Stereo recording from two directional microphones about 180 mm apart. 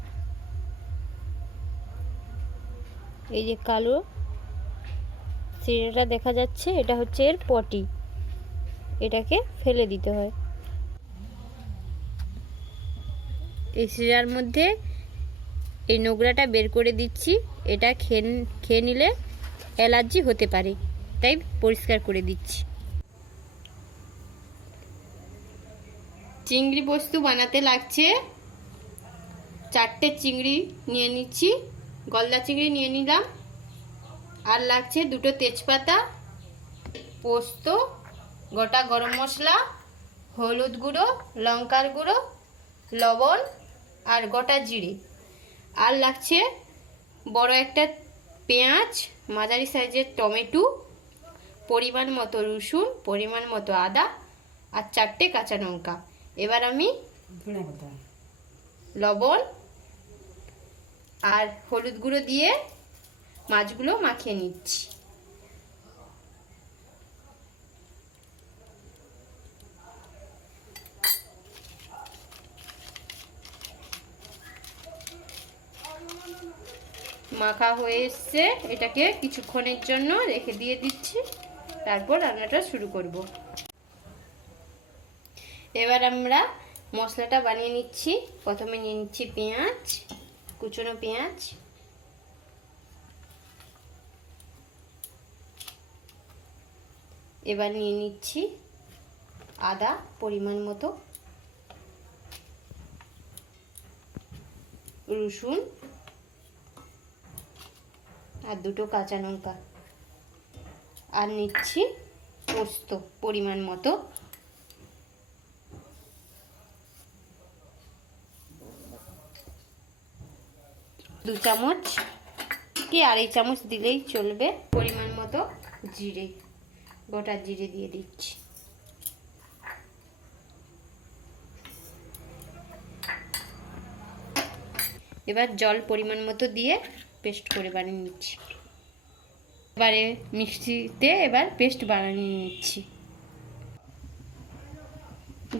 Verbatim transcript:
এই যে কালো সিরেটা দেখা যাচ্ছে, এটা হচ্ছে এর পটি, এটাকে ফেলে দিতে হয়। এই সিরার মধ্যে এই নোংরাটা বের করে দিচ্ছি, এটা খেয়ে খেয়ে নিলে অ্যালার্জি হতে পারে, তাই পরিষ্কার করে দিচ্ছি। চিংড়ি পোস্ত বানাতে লাগছে চারটে চিংড়ি নিয়ে নিচ্ছি, গলদা চিংড়ি নিয়ে নিলাম, আর লাগছে দুটো তেজপাতা, পোস্ত, গোটা গরম মশলা, হলুদ গুঁড়ো, লঙ্কার গুঁড়ো, লবণ আর গোটা জিরে, আর লাগছে বড় একটা পেঁয়াজ, মাঝারি সাইজের টমেটো, পরিমাণ মতো রসুন, পরিমাণ মতো আদা আর চারটে কাঁচা লঙ্কা। এবার আমি লবণ আর হলুদ গুঁড়ো দিয়ে মাছগুলো মাখিয়ে নিচ্ছি। মাখা হয়ে এসছে, এটাকে কিছুক্ষণের জন্য রেখে দিয়ে দিচ্ছি, তারপর রান্নাটা শুরু করব। এবার আমরা মশলাটা বানিয়ে নিচ্ছি। প্রথমে নিয়ে নিচ্ছি পেঁয়াজ, কুচনো পেঁয়াজ, এবার নিয়ে নিচ্ছি আদা পরিমাণ মতো, রসুন আর দুটো কাঁচা লঙ্কা, আর নিচ্ছি পোস্ত পরিমাণ মতো, দু চামচ কি আড়াই চামচ দিলেই চলবে, পরিমাণ মতো জিরে, গোটা জিরে দিয়ে দিচ্ছি, এবার জল পরিমাণ মতো দিয়ে পেস্ট করে বানিয়ে নিচ্ছি। এবারে মিক্সিতে এবার পেস্ট বানিয়ে নিচ্ছি।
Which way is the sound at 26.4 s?
60° right (ahead or behind).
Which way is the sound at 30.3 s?
45° right (ahead or behind).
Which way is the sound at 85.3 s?
65° right (ahead or behind).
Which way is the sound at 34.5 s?
60° right (ahead or behind).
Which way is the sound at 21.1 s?
65° right (ahead or behind).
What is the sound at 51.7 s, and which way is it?
Speech, 55° right (ahead or behind).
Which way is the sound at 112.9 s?
50° right (ahead or behind).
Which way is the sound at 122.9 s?
40° right (ahead or behind).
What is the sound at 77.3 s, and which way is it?
A woman's voice, 55° right (ahead or behind).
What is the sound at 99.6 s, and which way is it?
Speech, 40° right (ahead or behind).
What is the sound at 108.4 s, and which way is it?
A woman's voice, 50° right (ahead or behind).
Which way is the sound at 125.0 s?
50° right (ahead or behind).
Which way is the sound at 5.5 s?
35° left (ahead or behind).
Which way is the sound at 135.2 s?
65° right (ahead or behind).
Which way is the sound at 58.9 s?
60° right (ahead or behind).